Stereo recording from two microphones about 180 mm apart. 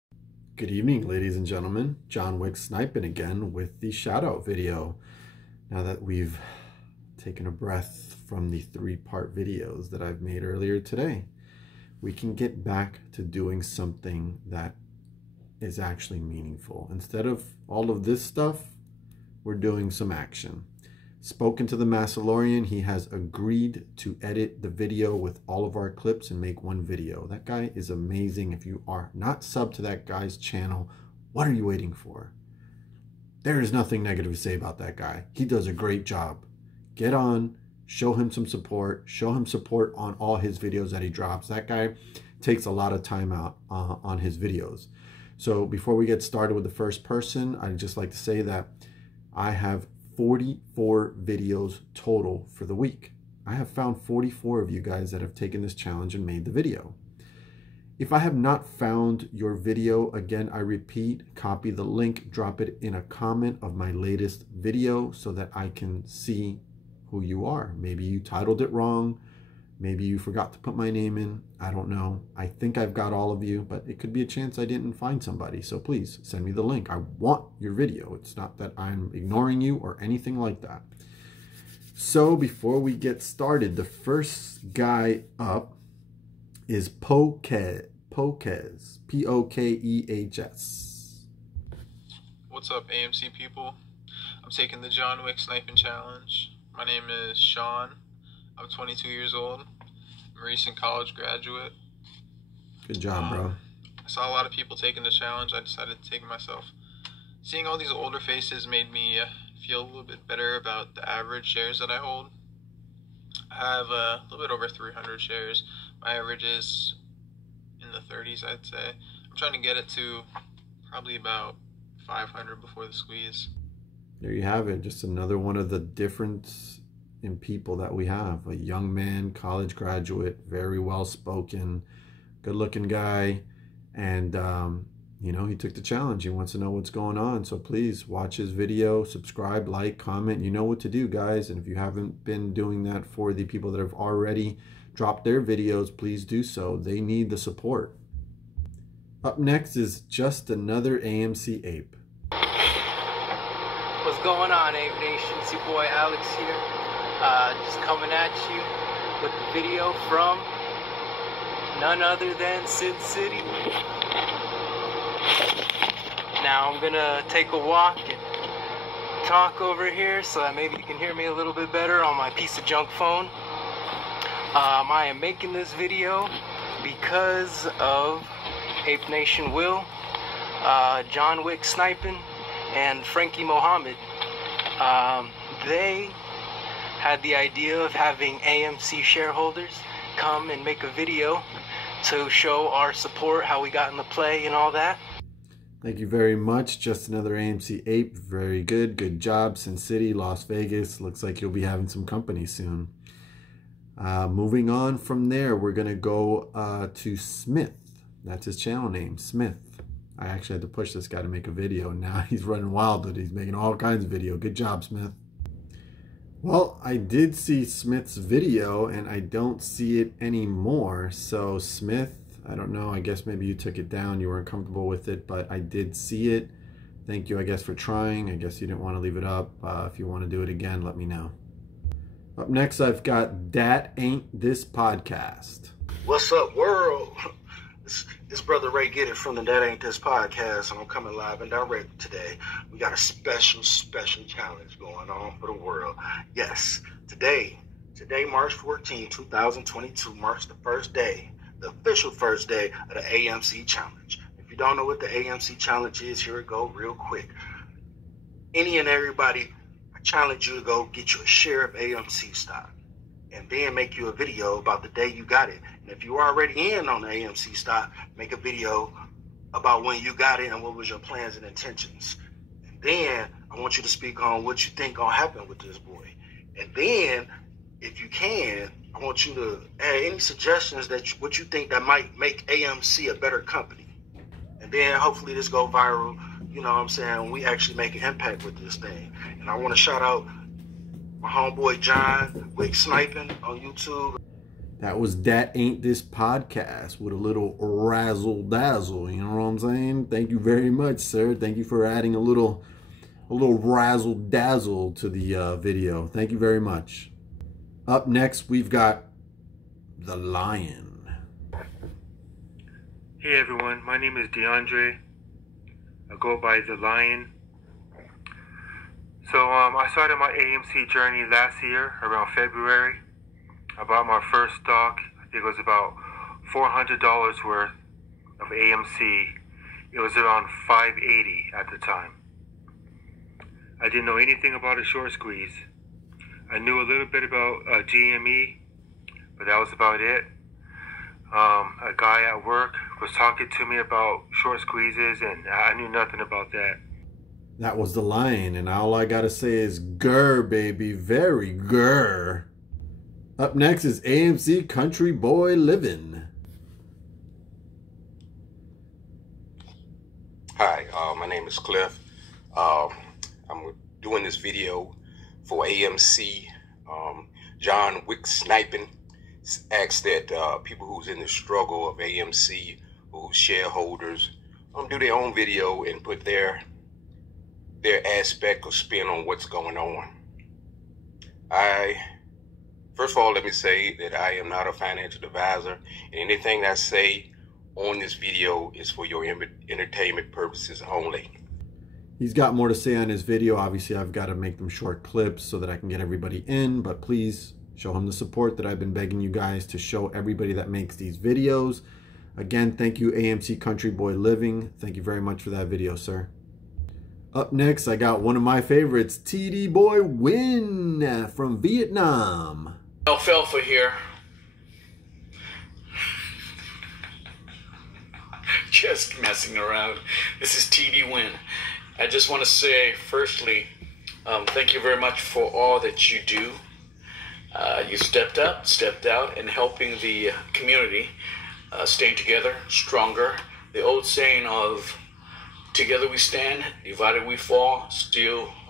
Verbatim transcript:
Good evening, ladies and gentlemen. John Wick sniping again with the shout-out video. Now that we've taken a breath from the three-part videos that I've made earlier today, we can get back to doing something that is actually meaningful. Instead of all of this stuff, we're doing some action. Spoken to the Massalorian, he has agreed to edit the video with all of our clips and make one video. That guy is amazing. If you are not subbed to that guy's channel, what are you waiting for? There is nothing negative to say about that guy. He does a great job. Get on, show him some support, show him support on all his videos that he drops. That guy takes a lot of time out uh, on his videos. So before we get started with the first person, I'd just like to say that I have forty-four videos total for the week. I have found forty-four of you guys that have taken this challenge and made the video. If I have not found your video, again, I repeat, copy the link, drop it in a comment of my latest video so that I can see who you are. Maybe you titled it wrong. Maybe you forgot to put my name in. I don't know. I think I've got all of you, but it could be a chance I didn't find somebody. So please send me the link. I want your video. It's not that I'm ignoring you or anything like that. So before we get started, the first guy up is Pokez. Pokez. P O K E H S. What's up, A M C people? I'm taking the John Wick sniping challenge. My name is Sean. I'm twenty-two years old. I'm a recent college graduate. Good job, um, bro. I saw a lot of people taking the challenge. I decided to take it myself. Seeing all these older faces made me uh, feel a little bit better about the average shares that I hold. I have uh, a little bit over three hundred shares. My average is in the thirties, I'd say. I'm trying to get it to probably about five hundred before the squeeze. There you have it. Just another one of the different in people that we have. A young man, college graduate, very well spoken, good looking guy, and um, you know, he took the challenge. He wants to know what's going on, so please watch his video, subscribe, like, comment. You know what to do, guys. And if you haven't been doing that for the people that have already dropped their videos, please do so. They need the support. Up next is just another A M C ape. What's going on, Ape Nation? It's your boy Alex here. Uh, just coming at you with the video from none other than Sin City. Now I'm gonna take a walk and talk over here so that maybe you can hear me a little bit better on my piece of junk phone. Um, I am making this video because of Ape Nation Will, uh, John Wick sniping, and Frankie Mohammed. Um, they had the idea of having A M C shareholders come and make a video to show our support, how we got in the play and all that. Thank you very much. Just another A M C ape. Very good. Good job. Sin City, Las Vegas. Looks like you'll be having some company soon. Uh, moving on from there, we're going to go uh, to Smith. That's his channel name, Smith. I actually had to push this guy to make a video. Now he's running wild with it. He's making all kinds of video. Good job, Smith. Well, I did see Smith's video and I don't see it anymore. So Smith, I don't know, I guess maybe you took it down, you weren't comfortable with it, but I did see it. Thank you, I guess, for trying. I guess you didn't want to leave it up. Uh, if you want to do it again, let me know. Up next, I've got Dat Ain't This Podcast. What's up, world? It's, it's Brother Ray Get It from the That Ain't This podcast, and I'm coming live and direct today. We got a special, special challenge going on for the world. Yes, today, today, March fourteenth, twenty twenty-two, marks the first day, the official first day of the A M C Challenge. If you don't know what the A M C Challenge is, here it go real quick. Any and everybody, I challenge you to go get you a share of A M C stock and then make you a video about the day you got it. And if you are already in on the A M C stock, make a video about when you got it and what was your plans and intentions. And then I want you to speak on what you think gonna happen with this boy. And then, if you can, I want you to add any suggestions that you, what you think that might make A M C a better company. And then hopefully this go viral. You know what I'm saying? We actually make an impact with this thing. And I want to shout out my homeboy John Wick Sniping on YouTube. That was That Ain't This podcast with a little razzle dazzle. You know what I'm saying? Thank you very much, sir. Thank you for adding a little, a little razzle dazzle to the uh, video. Thank you very much. Up next, we've got The Lion. Hey everyone, my name is DeAndre. I go by The Lion. So um, I started my A M C journey last year, around February. I bought my first stock. I think it was about four hundred dollars worth of A M C. It was around five eighty at the time. I didn't know anything about a short squeeze. I knew a little bit about uh, G M E, but that was about it. Um, a guy at work was talking to me about short squeezes, and I knew nothing about that. That was The Lion, and all I gotta say is grr, baby, very grr. Up next is A M C Country Boy Living. Hi, uh, my name is Cliff. Uh, I'm doing this video for A M C. Um, John Wick Sniping asks that uh, people who's in the struggle of A M C, who's shareholders, um, do their own video and put their their aspect or spin on what's going on. I, first of all, let me say that I am not a financial advisor, and anything I say on this video is for your entertainment purposes only. He's got more to say on his video. Obviously, I've got to make them short clips so that I can get everybody in, but please show him the support that I've been begging you guys to show everybody that makes these videos. Again, thank you, A M C Country Boy Living. Thank you very much for that video, sir. Up next, I got one of my favorites, T D Boy Win from Vietnam. Alfalfa here. Just messing around. This is T D Win. I just want to say, firstly, um, thank you very much for all that you do. Uh, you stepped up, stepped out, and helping the community uh, staying together, stronger. The old saying of, together we stand, divided we fall, still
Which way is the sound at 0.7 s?
15° left (ahead or behind).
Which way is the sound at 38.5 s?
15° left (ahead or behind).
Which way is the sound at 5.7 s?
20° left (ahead or behind).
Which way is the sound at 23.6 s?
15° left (ahead or behind).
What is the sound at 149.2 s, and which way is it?
Speech, 15° left (ahead or behind).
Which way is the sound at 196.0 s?
15° left (ahead or behind).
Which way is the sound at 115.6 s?
10° right (ahead or behind).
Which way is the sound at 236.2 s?
10° right (ahead or behind).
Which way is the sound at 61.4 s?
15° left (ahead or behind).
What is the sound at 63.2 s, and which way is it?
Speech, 20° left (ahead or behind).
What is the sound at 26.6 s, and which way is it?
Speech, 20° left (ahead or behind).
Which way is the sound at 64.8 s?
15° left (ahead or behind).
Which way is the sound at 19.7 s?
20° left (ahead or behind).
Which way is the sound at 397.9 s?
15° left (ahead or behind).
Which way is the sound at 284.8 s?
10° right (ahead or behind).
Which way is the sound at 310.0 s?
15° left (ahead or behind).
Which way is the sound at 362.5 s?
10° right (ahead or behind).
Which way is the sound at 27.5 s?
35° left (ahead or behind).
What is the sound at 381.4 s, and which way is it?
A man's voice, 10° right (ahead or behind).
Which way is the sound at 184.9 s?
15° right (ahead or behind).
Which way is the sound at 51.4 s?
15° left (ahead or behind).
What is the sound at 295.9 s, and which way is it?
Speech, 15° left (ahead or behind).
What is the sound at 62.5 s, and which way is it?
Speech, 30° left (ahead or behind).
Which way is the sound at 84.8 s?
20° left (ahead or behind).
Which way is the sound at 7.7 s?
20° left (ahead or behind).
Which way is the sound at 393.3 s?
15° left (ahead or behind).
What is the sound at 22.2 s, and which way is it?
Speech, 20° left (ahead or behind).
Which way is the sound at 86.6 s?
15° left (ahead or behind).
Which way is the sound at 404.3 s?
30° left (ahead or behind).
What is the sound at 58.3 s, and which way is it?
Speech, 15° left (ahead or behind).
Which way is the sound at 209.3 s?
30° left (ahead or behind).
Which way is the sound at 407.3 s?
15° left (ahead or behind).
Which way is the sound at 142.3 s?
20° left (ahead or behind).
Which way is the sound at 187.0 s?
10° right (ahead or behind).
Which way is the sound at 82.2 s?
15° left (ahead or behind).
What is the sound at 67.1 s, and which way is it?
Speech, 15° left (ahead or behind).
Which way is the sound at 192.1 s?
10° right (ahead or behind).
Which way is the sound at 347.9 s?
15° left (ahead or behind).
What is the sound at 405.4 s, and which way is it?
Speech, 20° left (ahead or behind).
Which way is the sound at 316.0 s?
10° right (ahead or behind).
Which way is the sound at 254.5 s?
10° right (ahead or behind).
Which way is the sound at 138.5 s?
25° left (ahead or behind).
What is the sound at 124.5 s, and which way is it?
Speech, 20° left (ahead or behind).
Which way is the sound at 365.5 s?
10° right (ahead or behind).